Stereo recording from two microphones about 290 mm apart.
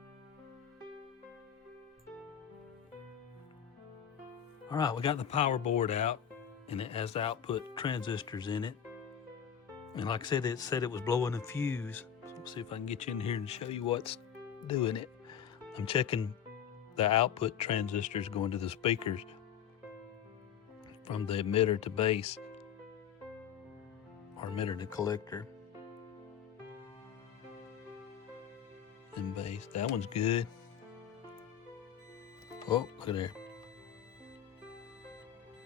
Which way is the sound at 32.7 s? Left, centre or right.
Centre.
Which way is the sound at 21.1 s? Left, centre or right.
Left.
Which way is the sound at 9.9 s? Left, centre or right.
Centre.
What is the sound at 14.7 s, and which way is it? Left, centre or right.
Music, centre.